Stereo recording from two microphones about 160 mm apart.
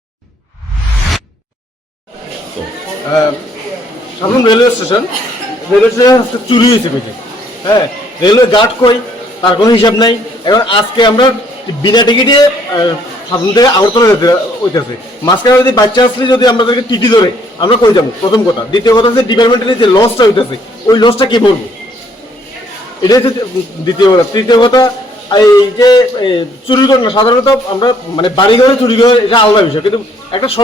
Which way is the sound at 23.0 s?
25° left (ahead or behind).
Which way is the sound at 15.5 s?
15° left (ahead or behind).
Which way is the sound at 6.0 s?
25° left (ahead or behind).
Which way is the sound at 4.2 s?
25° left (ahead or behind).